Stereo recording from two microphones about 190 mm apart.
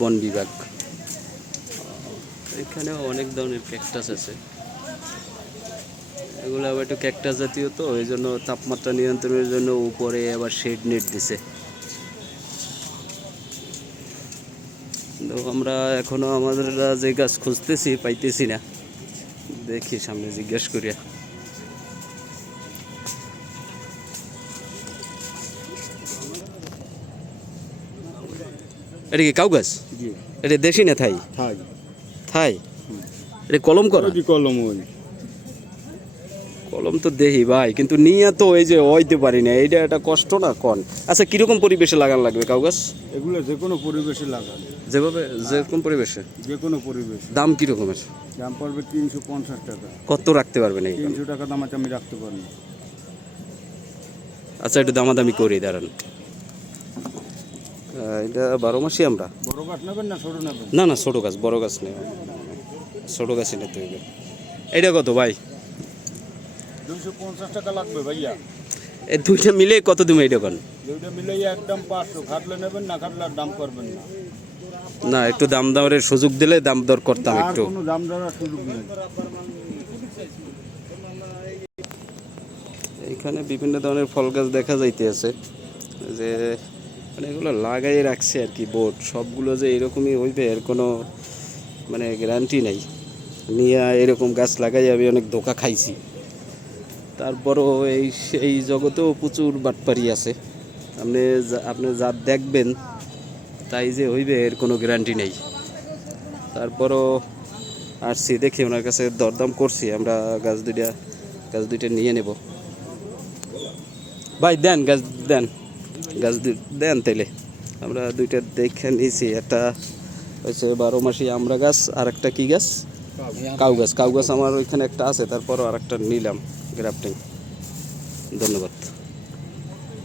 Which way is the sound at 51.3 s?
5° left (ahead or behind).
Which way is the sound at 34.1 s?
40° left (ahead or behind).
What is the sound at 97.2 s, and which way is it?
Speech, 20° right (ahead or behind).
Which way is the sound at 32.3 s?
5° left (ahead or behind).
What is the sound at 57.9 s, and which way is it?
Speech, 10° right (ahead or behind).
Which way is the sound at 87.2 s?
Centre (ahead or behind).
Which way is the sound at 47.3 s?
20° right (ahead or behind).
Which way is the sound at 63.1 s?
Centre (ahead or behind).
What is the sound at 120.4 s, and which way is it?
Speech, 20° right (ahead or behind).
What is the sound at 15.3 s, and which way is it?
Speech, 10° right (ahead or behind).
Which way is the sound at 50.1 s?
15° right (ahead or behind).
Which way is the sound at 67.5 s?
Centre (ahead or behind).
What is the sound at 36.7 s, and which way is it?
Speech, 5° right (ahead or behind).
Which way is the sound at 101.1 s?
5° right (ahead or behind).